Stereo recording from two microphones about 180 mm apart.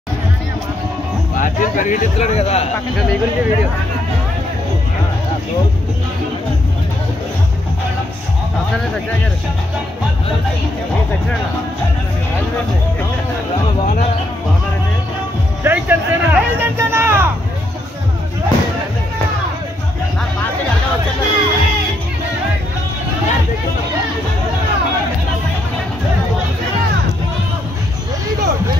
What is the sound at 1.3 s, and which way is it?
Speech, 50° left (ahead or behind).